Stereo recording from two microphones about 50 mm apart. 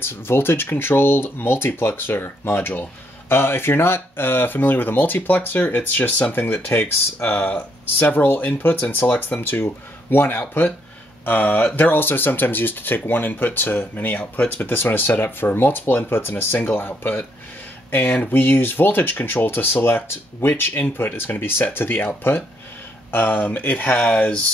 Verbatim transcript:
voltage controlled multiplexer module. Uh, if you're not uh, familiar with a multiplexer, it's just something that takes uh, several inputs and selects them to one output. Uh, they're also sometimes used to take one input to many outputs, but this one is set up for multiple inputs and a single output. And we use voltage control to select which input is going to be set to the output. Um, it has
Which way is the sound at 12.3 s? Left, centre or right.
Left.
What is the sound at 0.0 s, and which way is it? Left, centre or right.
Speech, left.